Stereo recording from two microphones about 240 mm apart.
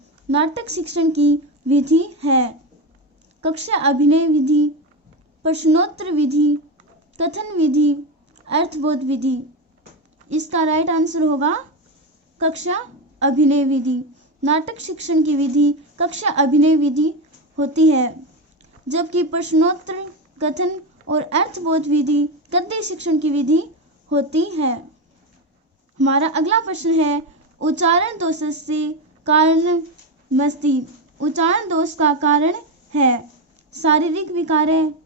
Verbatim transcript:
नाटक शिक्षण की विधि है। कक्षा अभिनय विधि, प्रश्नोत्तर विधि, कथन विधि, अर्थबोध विधि। इसका राइट आंसर होगा कक्षा अभिनय विधि। नाटक शिक्षण की विधि कक्षा अभिनय विधि होती है, जबकि प्रश्नोत्तर, कथन और अर्थबोध विधि गद्य शिक्षण की विधि होती है। हमारा अगला प्रश्न है उच्चारण दोष से कारण मस्ती। उच्चारण दोष का कारण है शारीरिक विकार,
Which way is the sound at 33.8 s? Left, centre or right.
Right.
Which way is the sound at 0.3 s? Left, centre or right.
Right.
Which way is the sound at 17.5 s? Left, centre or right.
Right.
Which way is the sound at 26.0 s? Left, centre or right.
Right.